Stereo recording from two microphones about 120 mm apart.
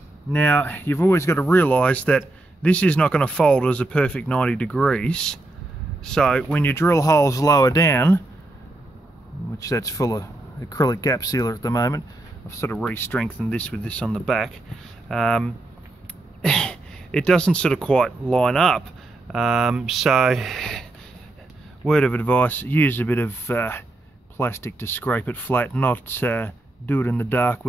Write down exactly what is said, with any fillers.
Now, you've always got to realise that this is not going to fold as a perfect ninety degrees. So when you drill holes lower down, which that's full of acrylic gap sealer at the moment, I've sort of re-strengthened this with this on the back, um, it doesn't sort of quite line up. Um, so, word of advice, use a bit of uh, plastic to scrape it flat, not uh, do it in the dark with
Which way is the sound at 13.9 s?
10° left (ahead or behind).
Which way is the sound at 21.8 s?
5° left (ahead or behind).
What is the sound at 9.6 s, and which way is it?
Speech, 30° left (ahead or behind).